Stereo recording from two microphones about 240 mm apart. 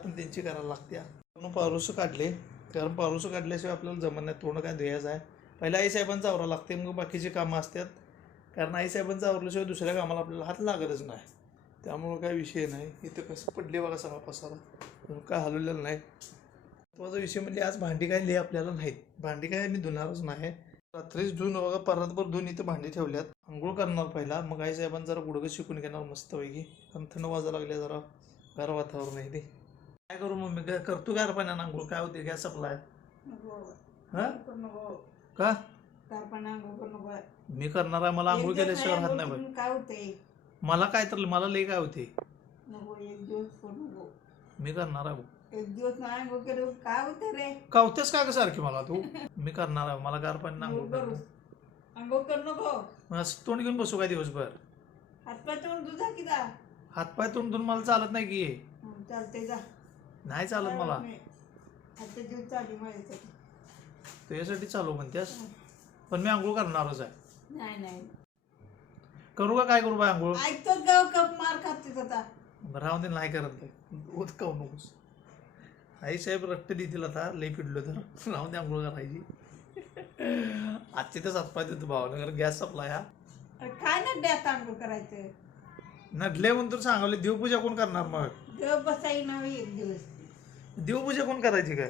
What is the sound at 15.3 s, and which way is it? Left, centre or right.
A man's voice, centre.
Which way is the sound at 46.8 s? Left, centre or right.
Centre.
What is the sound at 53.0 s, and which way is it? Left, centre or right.
Speech, centre.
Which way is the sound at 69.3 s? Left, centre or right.
Centre.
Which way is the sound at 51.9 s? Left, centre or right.
Left.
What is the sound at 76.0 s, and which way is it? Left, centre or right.
Speech, centre.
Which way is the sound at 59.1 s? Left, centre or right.
Left.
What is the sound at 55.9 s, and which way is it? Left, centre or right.
A man's voice, left.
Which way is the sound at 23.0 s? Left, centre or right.
Centre.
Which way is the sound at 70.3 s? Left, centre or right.
Centre.